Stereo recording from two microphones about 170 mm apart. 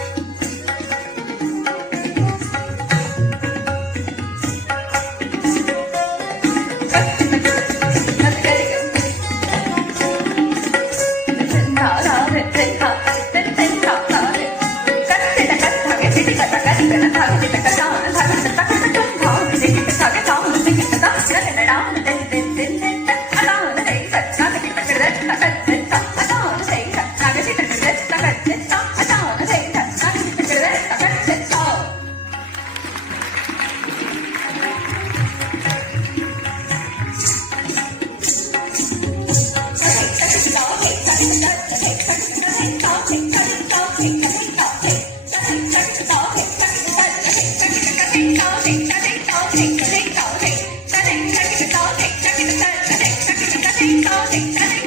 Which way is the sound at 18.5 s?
15° left (ahead or behind).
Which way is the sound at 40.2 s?
35° left (ahead or behind).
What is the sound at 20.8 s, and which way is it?
Music, 10° left (ahead or behind).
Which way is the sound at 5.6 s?
10° left (ahead or behind).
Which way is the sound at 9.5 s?
15° left (ahead or behind).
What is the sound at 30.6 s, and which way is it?
Music, 20° left (ahead or behind).